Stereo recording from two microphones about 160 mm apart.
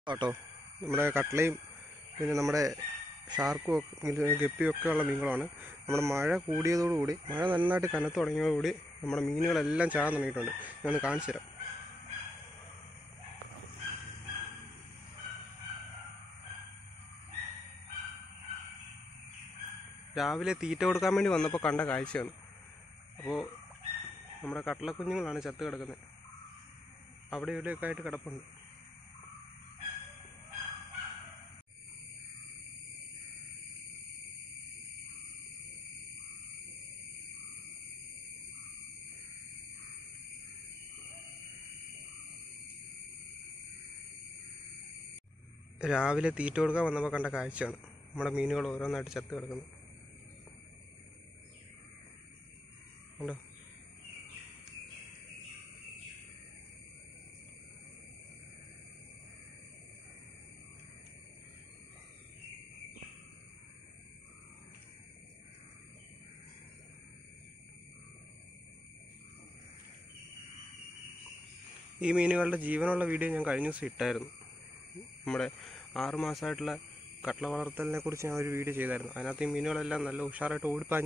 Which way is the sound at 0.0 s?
30° right (ahead or behind).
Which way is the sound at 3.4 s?
10° right (ahead or behind).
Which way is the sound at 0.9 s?
15° right (ahead or behind).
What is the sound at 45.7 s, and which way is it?
A man's voice, 5° right (ahead or behind).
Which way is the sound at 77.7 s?
15° right (ahead or behind).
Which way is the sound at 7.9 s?
Centre (ahead or behind).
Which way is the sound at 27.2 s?
Centre (ahead or behind).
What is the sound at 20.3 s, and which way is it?
A man's voice, 5° right (ahead or behind).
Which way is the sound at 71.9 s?
5° right (ahead or behind).